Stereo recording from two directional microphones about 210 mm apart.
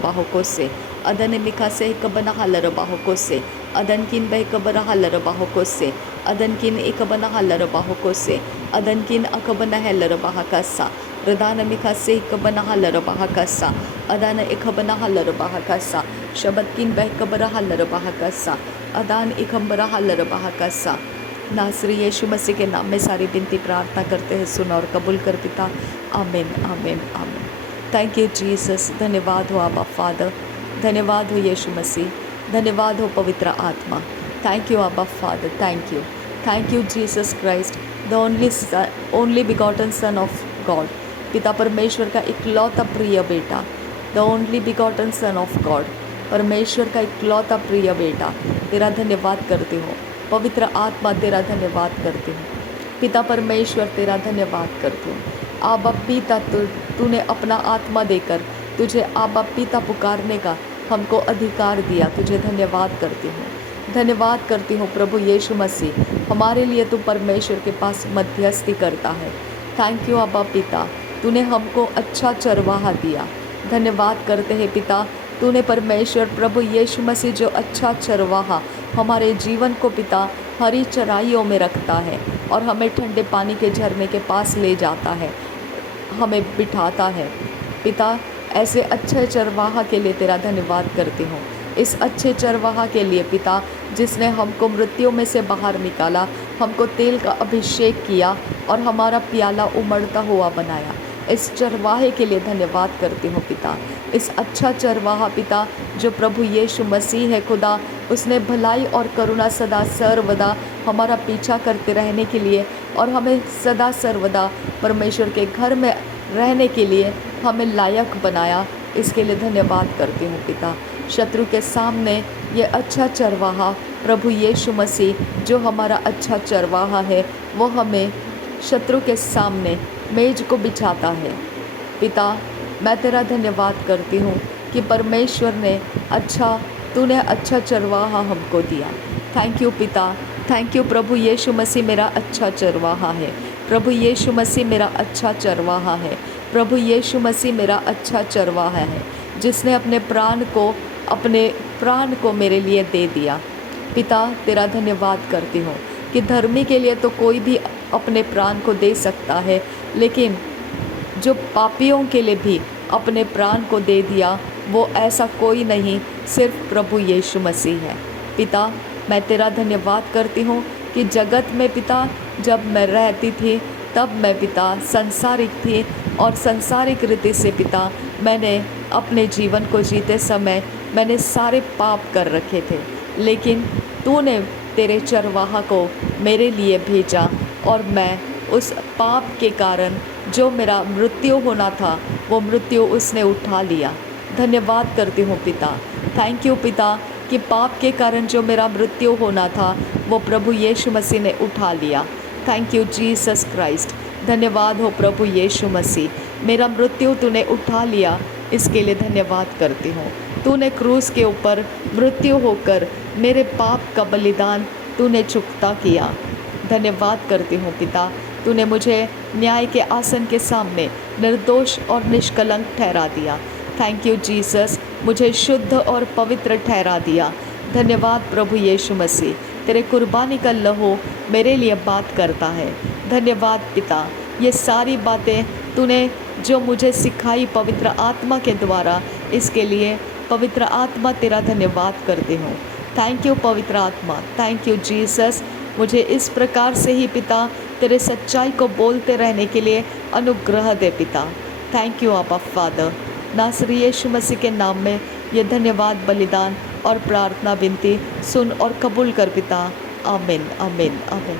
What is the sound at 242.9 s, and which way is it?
Speech, 25° left (ahead or behind).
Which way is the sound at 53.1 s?
25° left (ahead or behind).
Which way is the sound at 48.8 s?
25° left (ahead or behind).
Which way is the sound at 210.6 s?
30° left (ahead or behind).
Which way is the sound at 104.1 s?
20° left (ahead or behind).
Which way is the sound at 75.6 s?
20° left (ahead or behind).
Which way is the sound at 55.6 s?
20° left (ahead or behind).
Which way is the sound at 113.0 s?
20° left (ahead or behind).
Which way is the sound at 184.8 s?
25° left (ahead or behind).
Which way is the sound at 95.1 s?
20° left (ahead or behind).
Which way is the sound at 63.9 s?
20° left (ahead or behind).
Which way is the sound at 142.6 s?
30° left (ahead or behind).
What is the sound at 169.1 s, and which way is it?
Speech, 25° left (ahead or behind).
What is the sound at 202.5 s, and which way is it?
Speech, 25° left (ahead or behind).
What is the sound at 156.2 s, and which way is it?
Speech, 25° left (ahead or behind).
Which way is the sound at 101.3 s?
20° left (ahead or behind).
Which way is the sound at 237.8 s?
30° left (ahead or behind).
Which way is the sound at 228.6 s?
30° left (ahead or behind).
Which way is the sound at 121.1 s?
20° left (ahead or behind).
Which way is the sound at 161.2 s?
25° left (ahead or behind).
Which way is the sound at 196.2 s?
30° left (ahead or behind).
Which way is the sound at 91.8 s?
20° left (ahead or behind).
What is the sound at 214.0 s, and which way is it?
Speech, 30° left (ahead or behind).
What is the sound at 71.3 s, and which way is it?
Speech, 20° left (ahead or behind).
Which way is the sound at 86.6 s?
20° left (ahead or behind).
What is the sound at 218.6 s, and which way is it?
Speech, 25° left (ahead or behind).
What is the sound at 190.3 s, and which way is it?
Speech, 25° left (ahead or behind).